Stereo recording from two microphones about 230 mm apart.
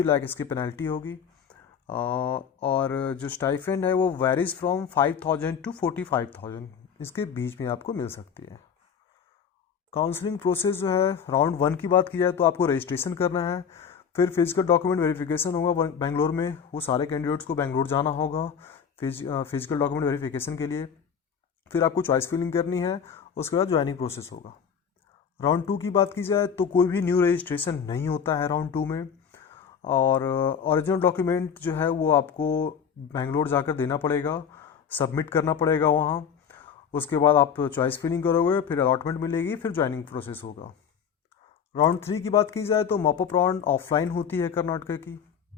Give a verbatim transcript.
लाख इसकी पेनल्टी होगी। और जो स्टाइफेंड है वो varies from five thousand to forty five thousand इसके बीच में आपको मिल सकती है। काउंसलिंग प्रोसेस जो है राउंड वन की बात की जाए तो आपको रजिस्ट्रेशन करना है, फिर फिजिकल डॉक्यूमेंट वेरिफिकेशन होगा बेंगलोर में, वो सारे कैंडिडेट्स को बेंगलोर जाना होगा फिज फिजिकल डॉक्यूमेंट वेरिफिकेशन के लिए। फिर आपको चॉइस फिलिंग करनी है, उसके बाद ज्वाइनिंग प्रोसेस होगा। राउंड टू की बात की जाए तो कोई भी न्यू रजिस्ट्रेशन नहीं होता है राउंड टू में, और ओरिजिनल डॉक्यूमेंट जो है वो आपको बेंगलोर जाकर देना पड़ेगा, सबमिट करना पड़ेगा वहाँ। उसके बाद आप चॉइस फिलिंग करोगे, फिर अलॉटमेंट मिलेगी, फिर ज्वाइनिंग प्रोसेस होगा। राउंड थ्री की बात की जाए तो मॉपअप राउंड ऑफलाइन होती है कर्नाटक की।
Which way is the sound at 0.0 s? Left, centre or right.
Centre.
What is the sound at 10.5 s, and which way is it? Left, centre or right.
Speech, centre.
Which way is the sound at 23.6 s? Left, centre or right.
Left.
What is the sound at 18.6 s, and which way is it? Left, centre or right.
Speech, centre.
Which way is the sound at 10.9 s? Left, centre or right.
Left.